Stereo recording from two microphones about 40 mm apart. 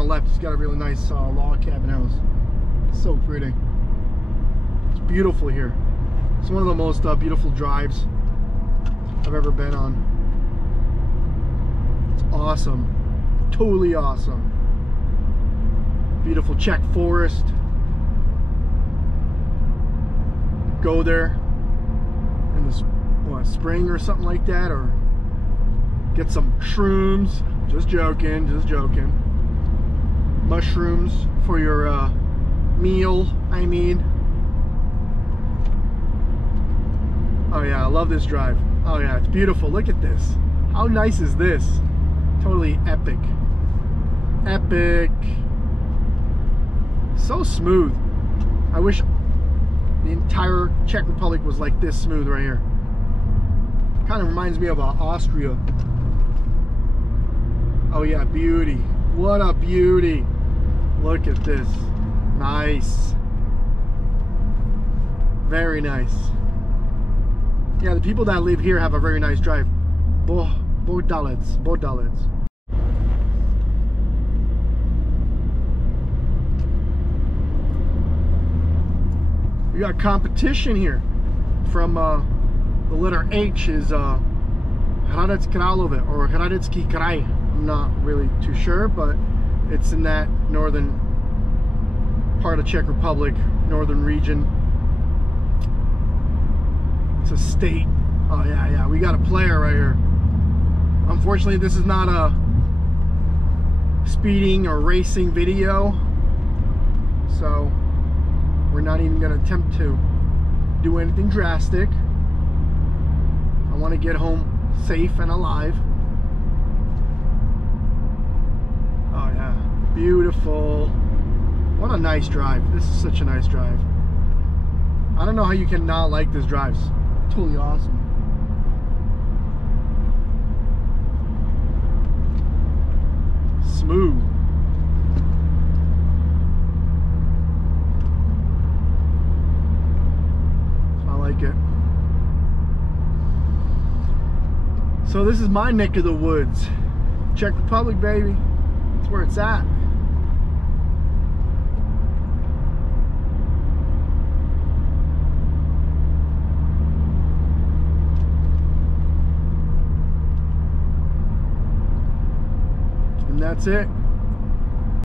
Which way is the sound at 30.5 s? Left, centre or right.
Right.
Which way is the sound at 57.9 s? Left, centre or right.
Right.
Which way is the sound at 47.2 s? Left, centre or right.
Right.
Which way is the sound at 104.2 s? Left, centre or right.
Right.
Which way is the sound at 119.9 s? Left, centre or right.
Right.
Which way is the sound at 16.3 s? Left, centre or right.
Right.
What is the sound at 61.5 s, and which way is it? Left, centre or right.
Speech, right.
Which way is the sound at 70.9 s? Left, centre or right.
Right.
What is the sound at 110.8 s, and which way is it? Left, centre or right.
Speech, right.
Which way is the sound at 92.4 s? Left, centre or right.
Right.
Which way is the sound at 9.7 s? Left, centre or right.
Centre.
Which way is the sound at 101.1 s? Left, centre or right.
Right.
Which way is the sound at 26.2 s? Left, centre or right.
Right.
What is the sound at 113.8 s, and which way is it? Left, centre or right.
Speech, right.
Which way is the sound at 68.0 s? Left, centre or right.
Right.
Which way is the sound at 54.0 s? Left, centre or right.
Right.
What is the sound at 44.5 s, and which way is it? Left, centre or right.
Speech, right.